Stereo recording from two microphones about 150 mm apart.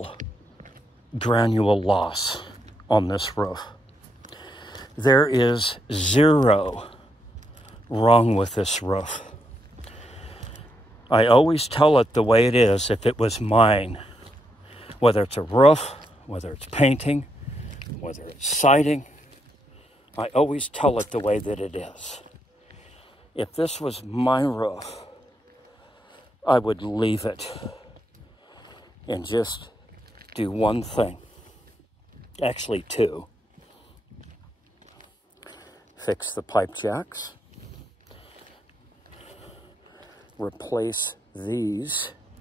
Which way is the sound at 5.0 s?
30° left (ahead or behind).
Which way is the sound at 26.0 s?
35° left (ahead or behind).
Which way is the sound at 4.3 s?
30° left (ahead or behind).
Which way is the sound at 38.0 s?
40° left (ahead or behind).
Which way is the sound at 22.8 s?
40° left (ahead or behind).